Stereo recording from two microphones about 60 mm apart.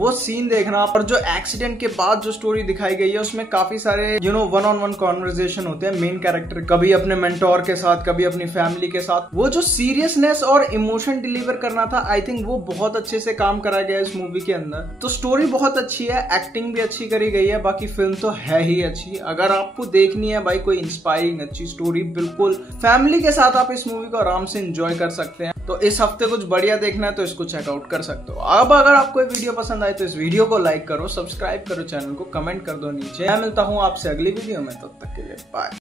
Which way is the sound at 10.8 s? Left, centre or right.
Right.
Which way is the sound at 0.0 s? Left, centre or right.
Right.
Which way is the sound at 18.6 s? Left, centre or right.
Right.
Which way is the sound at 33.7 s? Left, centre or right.
Right.